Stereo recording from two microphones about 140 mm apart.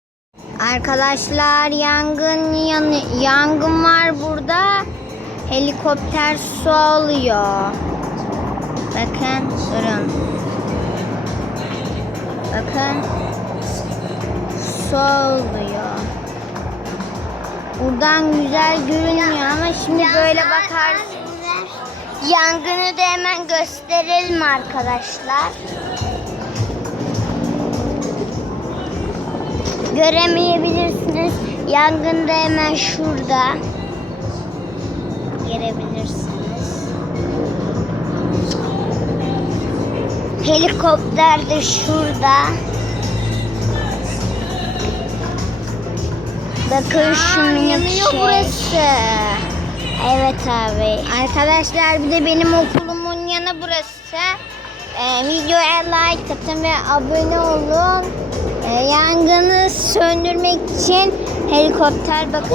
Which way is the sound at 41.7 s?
5° right (ahead or behind).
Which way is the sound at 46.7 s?
Centre (ahead or behind).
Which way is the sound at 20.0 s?
55° left (ahead or behind).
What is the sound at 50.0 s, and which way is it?
Speech, centre (ahead or behind).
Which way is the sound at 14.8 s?
15° left (ahead or behind).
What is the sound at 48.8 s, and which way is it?
Speech, 25° right (ahead or behind).